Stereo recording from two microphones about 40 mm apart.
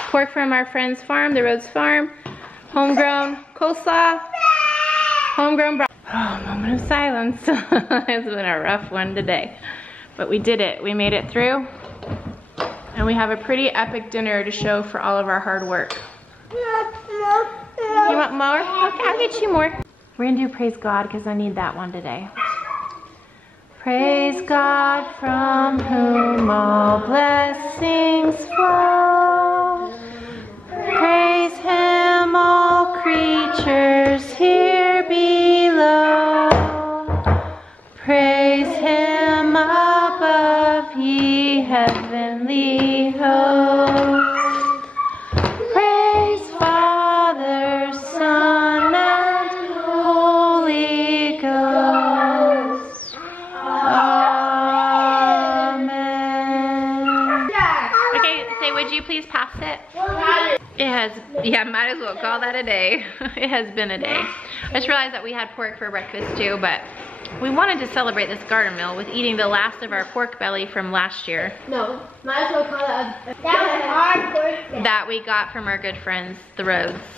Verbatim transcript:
Pork from our friend's farm, the Rhodes Farm. Homegrown coleslaw. Homegrown broccoli. Oh, moment of silence. It's been a rough one today. But we did it. We made it through. And we have a pretty epic dinner to show for all of our hard work. You want more? Okay, I'll get you more. We're gonna do praise God because I need that one today. Praise God from whom all blessings flow. Praise Him, all creatures here below. Praise Him above, ye heavenly hosts. Praise Father, Son, and Holy Ghost. Amen. Okay, say, would you please pass it? It has, yeah, might as well call that a day. It has been a day. I just realized that we had pork for breakfast too, but we wanted to celebrate this garden meal with eating the last of our pork belly from last year. No, might as well call it a, that was our pork belly. That we got from our good friends, the Rhodes.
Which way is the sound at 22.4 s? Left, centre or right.
Left.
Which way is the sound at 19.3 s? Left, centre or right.
Left.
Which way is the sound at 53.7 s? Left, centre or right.
Left.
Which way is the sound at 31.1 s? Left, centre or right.
Centre.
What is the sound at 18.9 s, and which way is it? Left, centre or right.
Speech, left.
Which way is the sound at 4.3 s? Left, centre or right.
Left.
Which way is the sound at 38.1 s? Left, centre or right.
Centre.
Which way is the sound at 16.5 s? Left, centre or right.
Centre.